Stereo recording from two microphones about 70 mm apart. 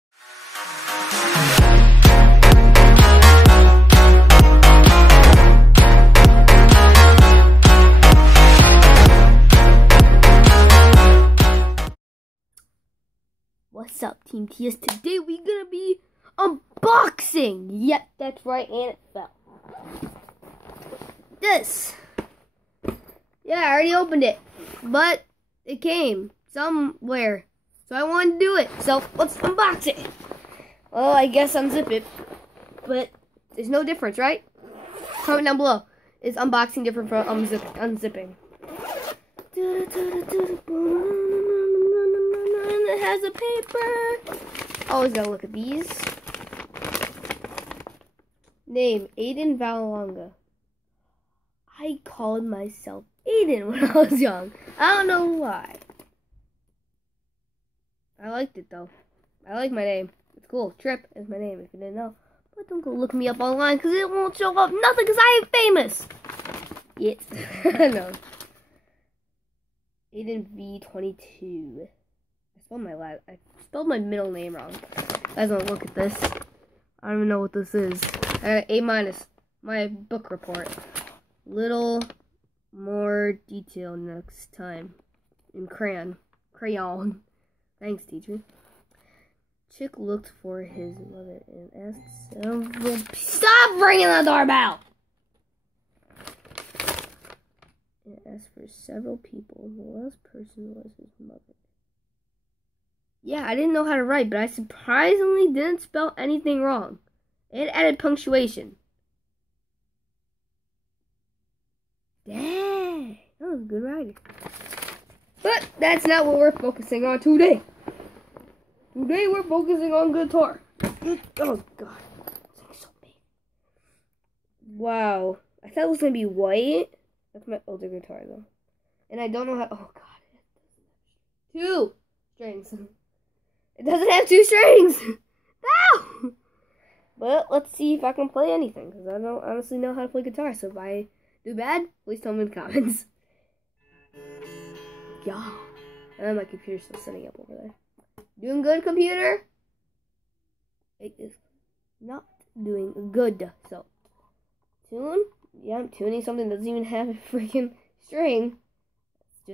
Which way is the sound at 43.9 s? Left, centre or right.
Centre.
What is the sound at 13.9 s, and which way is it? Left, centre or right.
A child's voice, centre.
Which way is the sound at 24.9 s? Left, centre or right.
Centre.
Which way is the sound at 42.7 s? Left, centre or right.
Centre.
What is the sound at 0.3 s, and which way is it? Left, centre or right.
Music, centre.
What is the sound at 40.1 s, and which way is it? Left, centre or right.
Speech, left.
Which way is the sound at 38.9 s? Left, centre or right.
Left.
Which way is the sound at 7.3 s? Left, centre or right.
Right.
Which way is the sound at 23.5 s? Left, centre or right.
Centre.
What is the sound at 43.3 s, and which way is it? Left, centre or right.
Speech, right.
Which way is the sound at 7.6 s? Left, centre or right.
Centre.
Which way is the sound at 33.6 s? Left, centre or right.
Centre.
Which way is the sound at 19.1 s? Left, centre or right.
Left.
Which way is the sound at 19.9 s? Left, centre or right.
Left.